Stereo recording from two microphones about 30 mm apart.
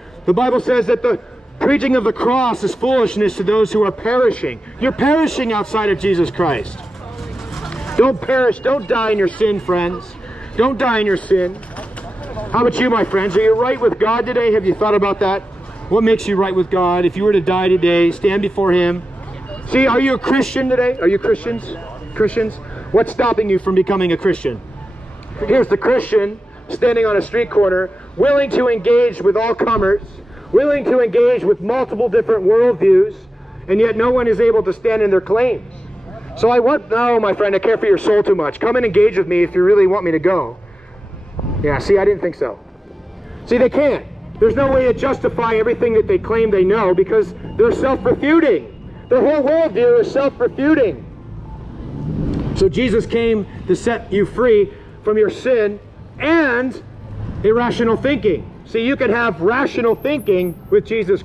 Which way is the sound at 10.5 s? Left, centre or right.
Left.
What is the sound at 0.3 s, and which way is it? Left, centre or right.
A man's voice, left.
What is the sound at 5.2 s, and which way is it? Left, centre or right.
Speech, centre.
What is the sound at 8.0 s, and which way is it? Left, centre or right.
Speech, left.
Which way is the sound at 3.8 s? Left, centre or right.
Left.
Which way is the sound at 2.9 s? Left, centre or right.
Left.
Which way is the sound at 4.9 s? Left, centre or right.
Left.